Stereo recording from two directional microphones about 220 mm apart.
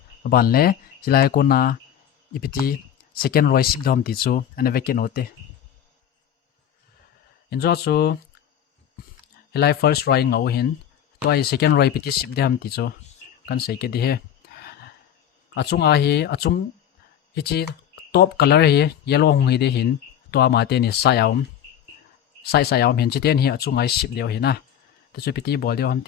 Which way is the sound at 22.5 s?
45° left (ahead or behind).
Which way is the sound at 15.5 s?
50° left (ahead or behind).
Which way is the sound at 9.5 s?
45° left (ahead or behind).